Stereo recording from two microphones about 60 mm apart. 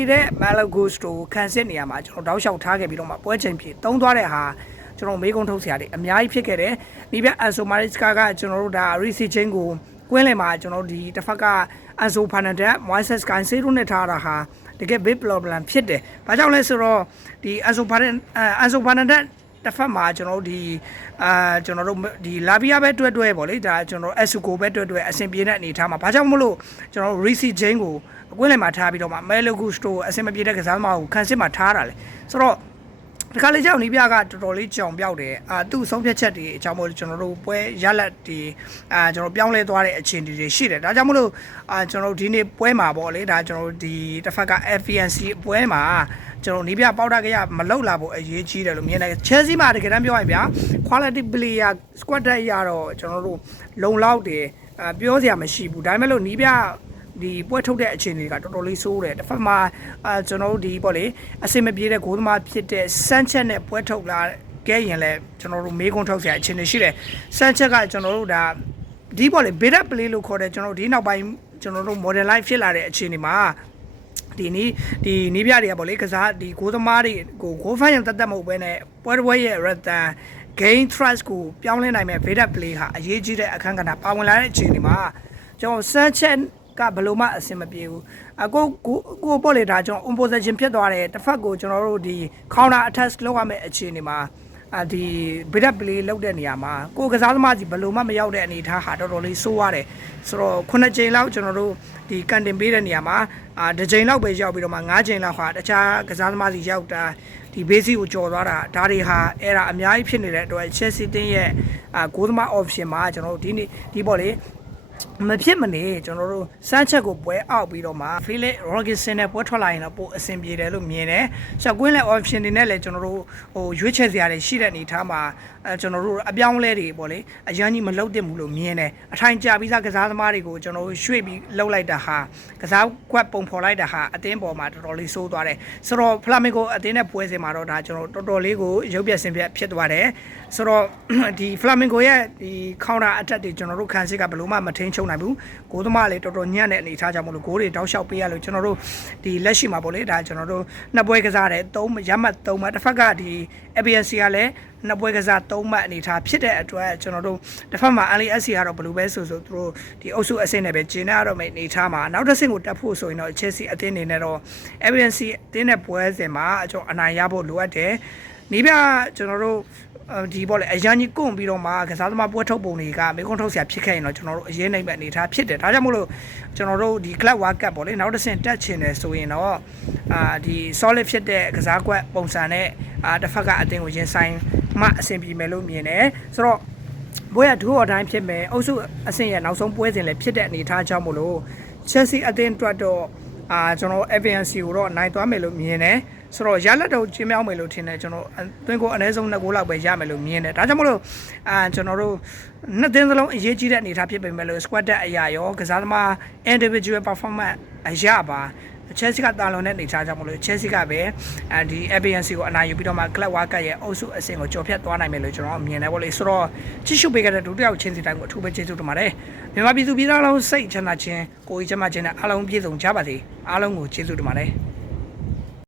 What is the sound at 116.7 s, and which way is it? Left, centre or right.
Speech, left.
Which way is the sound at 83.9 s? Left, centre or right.
Left.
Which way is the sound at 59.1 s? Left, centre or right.
Left.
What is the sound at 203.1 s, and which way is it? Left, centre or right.
Speech, left.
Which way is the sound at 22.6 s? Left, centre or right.
Left.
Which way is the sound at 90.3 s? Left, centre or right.
Left.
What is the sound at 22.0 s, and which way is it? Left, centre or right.
Speech, left.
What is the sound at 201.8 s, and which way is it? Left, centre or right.
Speech, left.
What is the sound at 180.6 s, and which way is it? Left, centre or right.
Speech, left.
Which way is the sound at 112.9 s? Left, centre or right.
Left.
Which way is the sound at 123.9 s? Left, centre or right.
Left.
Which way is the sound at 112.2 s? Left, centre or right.
Left.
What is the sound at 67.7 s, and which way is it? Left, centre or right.
Speech, left.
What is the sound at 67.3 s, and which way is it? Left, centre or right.
Speech, left.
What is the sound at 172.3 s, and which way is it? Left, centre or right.
Speech, left.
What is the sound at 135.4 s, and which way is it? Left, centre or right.
A man's voice, left.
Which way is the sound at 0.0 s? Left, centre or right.
Left.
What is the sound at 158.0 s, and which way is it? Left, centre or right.
Speech, left.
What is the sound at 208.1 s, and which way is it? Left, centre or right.
Speech, left.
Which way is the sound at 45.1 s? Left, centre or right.
Left.